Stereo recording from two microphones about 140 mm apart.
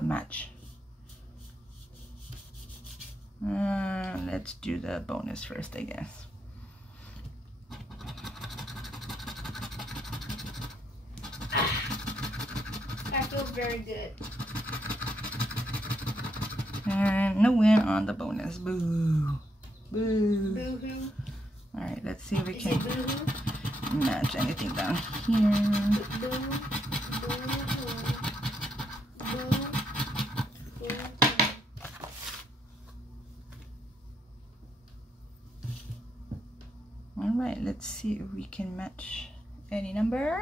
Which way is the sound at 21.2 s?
5° left (ahead or behind).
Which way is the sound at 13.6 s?
90° left.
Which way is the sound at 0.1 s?
10° left (ahead or behind).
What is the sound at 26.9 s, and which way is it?
Scratch, 5° left (ahead or behind).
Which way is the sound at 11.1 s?
5° left (ahead or behind).